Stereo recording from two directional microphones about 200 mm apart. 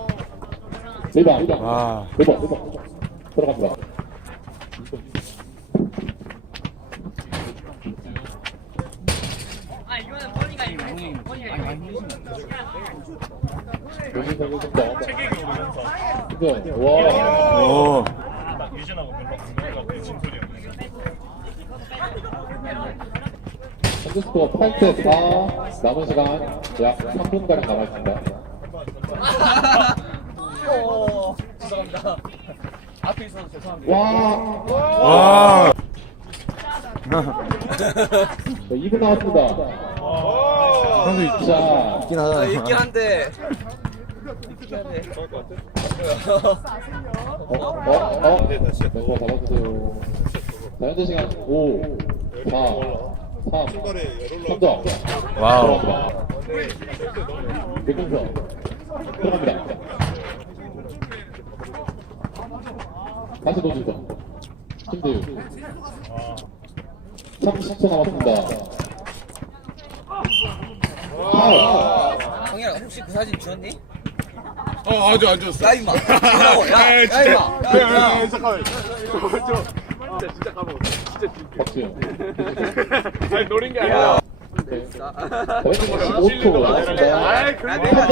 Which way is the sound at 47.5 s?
45° left (ahead or behind).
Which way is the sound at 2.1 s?
50° left (ahead or behind).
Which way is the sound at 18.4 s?
55° left (ahead or behind).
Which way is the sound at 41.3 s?
50° left (ahead or behind).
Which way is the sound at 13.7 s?
50° left (ahead or behind).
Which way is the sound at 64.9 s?
45° left (ahead or behind).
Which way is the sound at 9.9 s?
55° left (ahead or behind).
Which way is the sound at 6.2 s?
10° right (ahead or behind).